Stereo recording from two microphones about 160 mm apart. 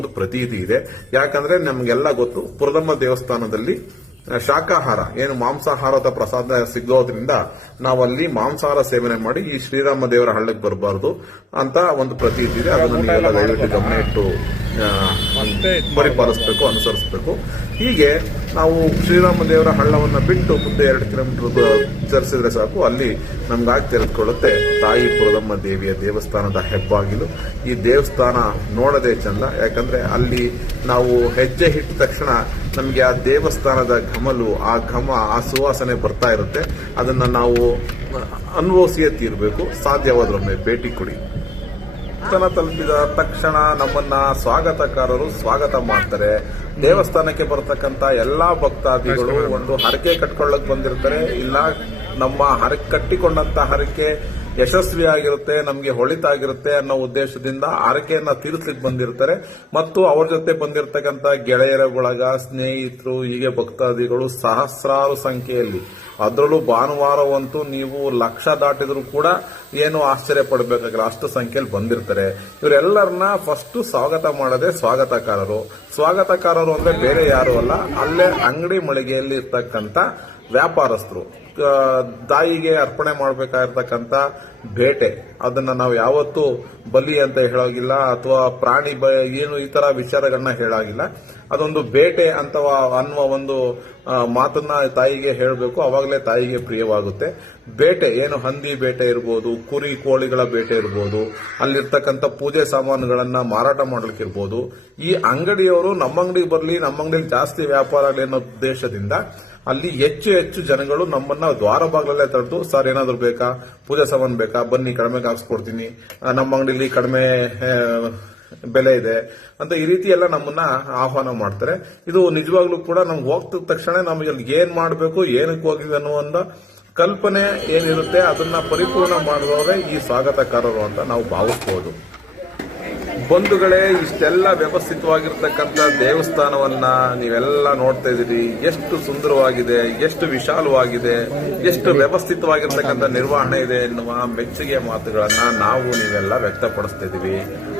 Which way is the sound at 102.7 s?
15° right (ahead or behind).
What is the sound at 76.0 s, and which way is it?
A man's voice, 15° right (ahead or behind).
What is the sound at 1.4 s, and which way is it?
A man's voice, 15° right (ahead or behind).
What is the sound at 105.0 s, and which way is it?
A man's voice, 15° right (ahead or behind).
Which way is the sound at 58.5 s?
15° right (ahead or behind).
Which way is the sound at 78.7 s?
15° right (ahead or behind).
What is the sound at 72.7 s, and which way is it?
A man's voice, 15° right (ahead or behind).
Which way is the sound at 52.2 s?
15° right (ahead or behind).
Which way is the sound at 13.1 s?
15° right (ahead or behind).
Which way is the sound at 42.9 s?
20° right (ahead or behind).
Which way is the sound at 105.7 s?
15° right (ahead or behind).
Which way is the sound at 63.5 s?
15° right (ahead or behind).